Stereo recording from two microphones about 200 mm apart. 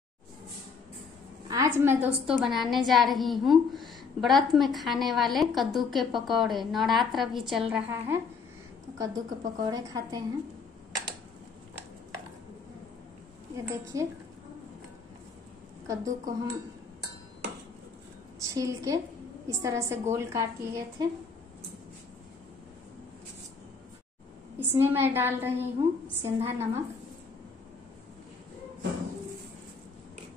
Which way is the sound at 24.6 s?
10° right (ahead or behind).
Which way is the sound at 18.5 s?
15° right (ahead or behind).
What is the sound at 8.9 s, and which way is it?
A woman's voice, 15° right (ahead or behind).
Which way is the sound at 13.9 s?
15° right (ahead or behind).